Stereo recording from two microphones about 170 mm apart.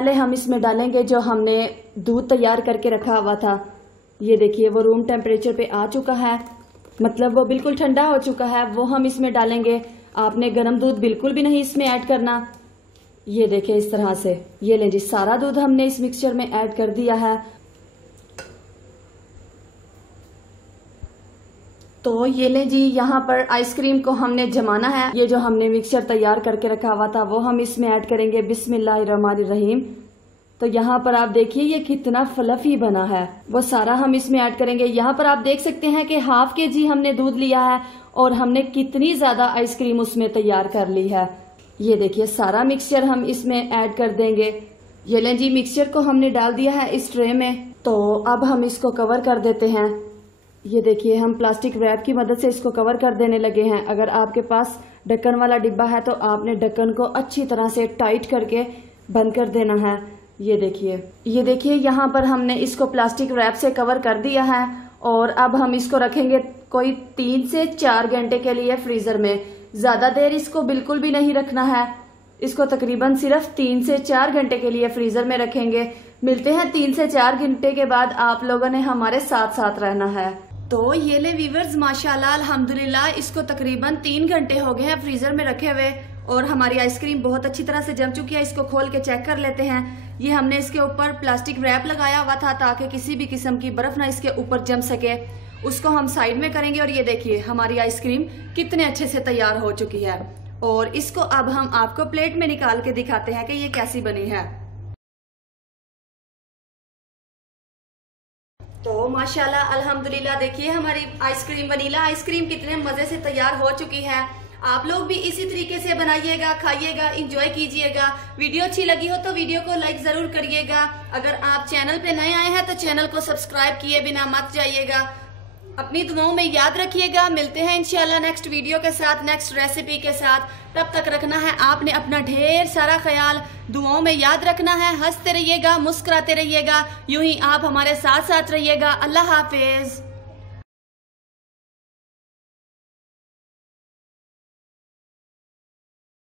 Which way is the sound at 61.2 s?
15° left (ahead or behind).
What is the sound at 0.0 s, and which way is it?
A woman's voice, 15° left (ahead or behind).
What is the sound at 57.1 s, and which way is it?
A woman's voice, 30° left (ahead or behind).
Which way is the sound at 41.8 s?
25° left (ahead or behind).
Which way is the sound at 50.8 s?
40° left (ahead or behind).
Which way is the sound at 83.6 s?
80° right.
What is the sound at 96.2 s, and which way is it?
A woman's voice, 85° right.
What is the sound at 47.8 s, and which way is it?
A woman's voice, 20° left (ahead or behind).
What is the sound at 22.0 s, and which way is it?
A woman's voice, 10° left (ahead or behind).